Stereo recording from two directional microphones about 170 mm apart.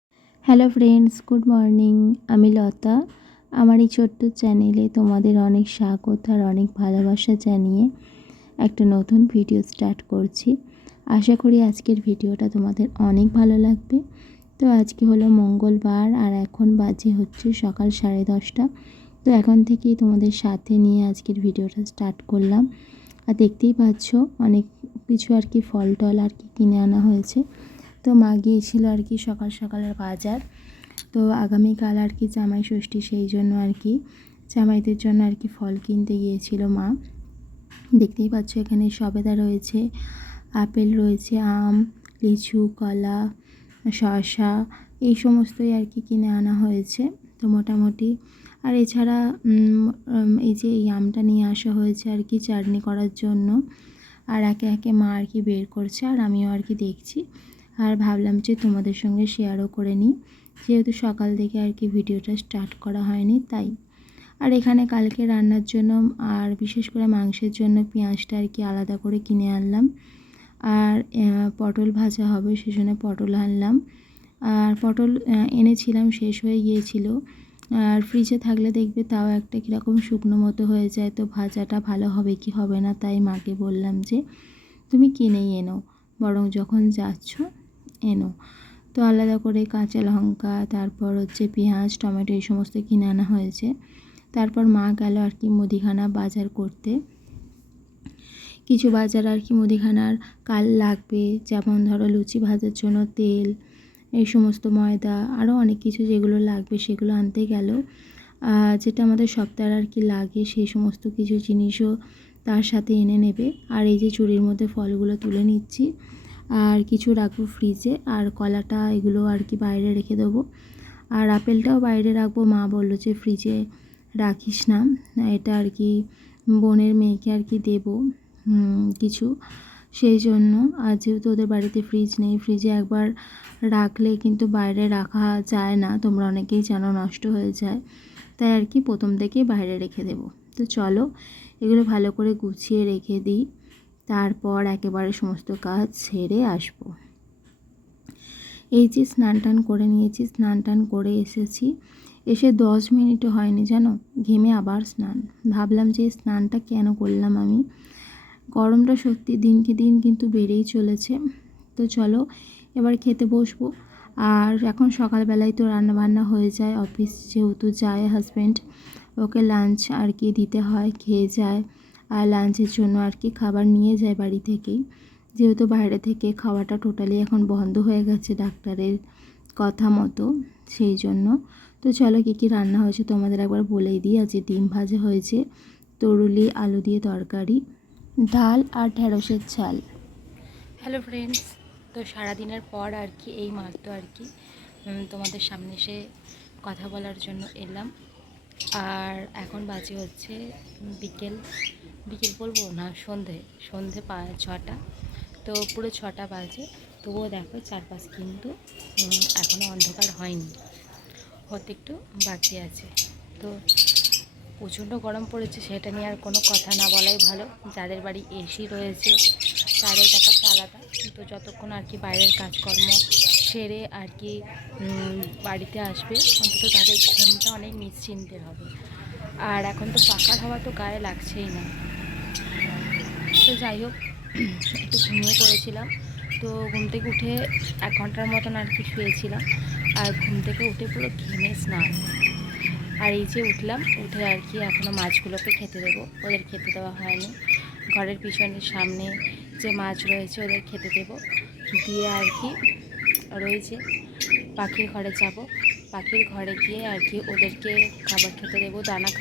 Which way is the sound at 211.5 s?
10° right (ahead or behind).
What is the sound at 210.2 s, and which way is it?
A woman's voice, 5° right (ahead or behind).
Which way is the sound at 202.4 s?
Centre (ahead or behind).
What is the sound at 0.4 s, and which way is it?
Speech, 30° left (ahead or behind).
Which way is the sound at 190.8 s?
5° right (ahead or behind).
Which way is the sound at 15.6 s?
20° left (ahead or behind).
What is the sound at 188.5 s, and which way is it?
A woman's voice, 25° left (ahead or behind).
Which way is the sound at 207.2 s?
35° left (ahead or behind).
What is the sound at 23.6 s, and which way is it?
A woman's voice, 20° left (ahead or behind).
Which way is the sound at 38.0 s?
15° left (ahead or behind).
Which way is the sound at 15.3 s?
10° left (ahead or behind).